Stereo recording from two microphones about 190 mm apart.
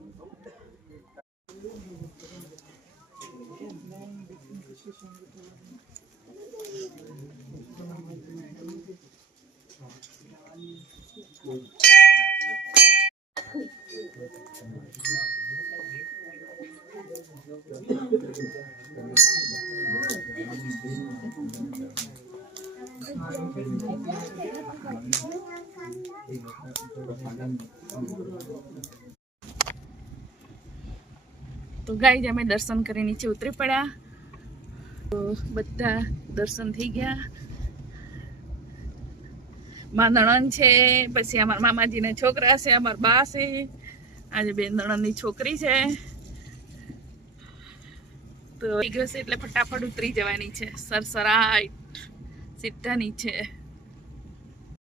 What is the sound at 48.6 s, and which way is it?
Speech, centre (ahead or behind).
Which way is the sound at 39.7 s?
15° right (ahead or behind).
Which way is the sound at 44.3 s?
5° right (ahead or behind).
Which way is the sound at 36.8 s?
5° right (ahead or behind).